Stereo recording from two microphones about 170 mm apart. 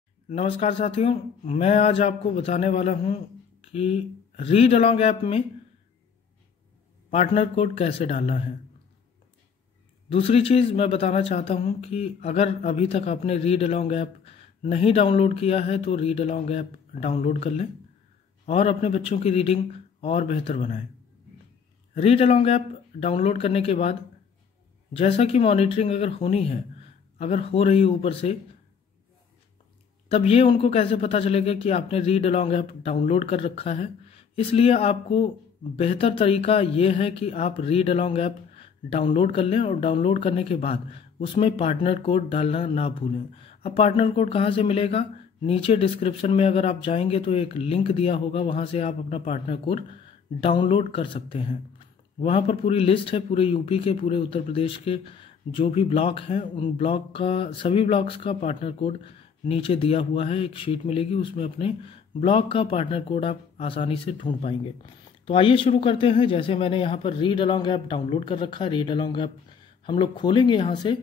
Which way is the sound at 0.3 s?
35° left (ahead or behind).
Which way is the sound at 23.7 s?
40° left (ahead or behind).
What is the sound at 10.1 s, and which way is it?
Speech, 35° left (ahead or behind).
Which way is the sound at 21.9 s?
35° left (ahead or behind).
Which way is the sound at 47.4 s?
35° left (ahead or behind).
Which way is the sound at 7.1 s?
35° left (ahead or behind).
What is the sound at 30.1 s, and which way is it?
A man's voice, 35° left (ahead or behind).